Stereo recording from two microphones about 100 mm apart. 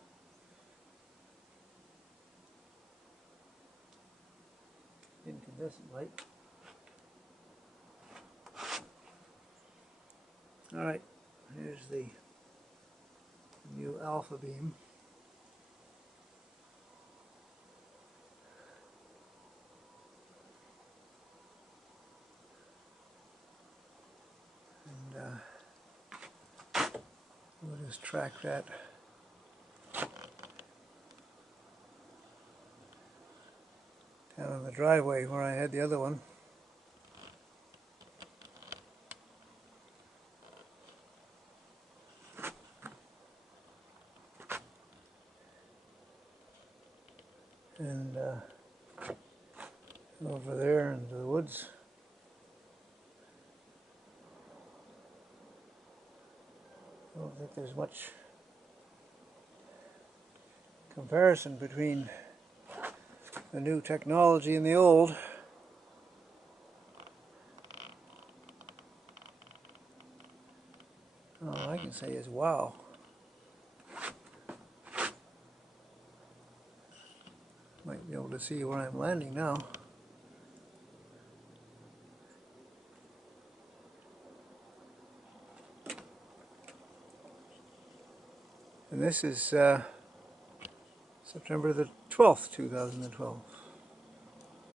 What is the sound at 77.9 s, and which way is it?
Speech, 10° right (ahead or behind).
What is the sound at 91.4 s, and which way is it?
Speech, 10° right (ahead or behind).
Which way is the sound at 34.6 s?
25° right (ahead or behind).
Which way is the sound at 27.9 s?
15° right (ahead or behind).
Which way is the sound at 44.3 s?
25° right (ahead or behind).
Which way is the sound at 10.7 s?
10° right (ahead or behind).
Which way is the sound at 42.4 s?
25° right (ahead or behind).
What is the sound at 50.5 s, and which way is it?
Speech, 15° right (ahead or behind).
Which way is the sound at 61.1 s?
25° right (ahead or behind).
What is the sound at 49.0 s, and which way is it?
Power windows, 15° right (ahead or behind).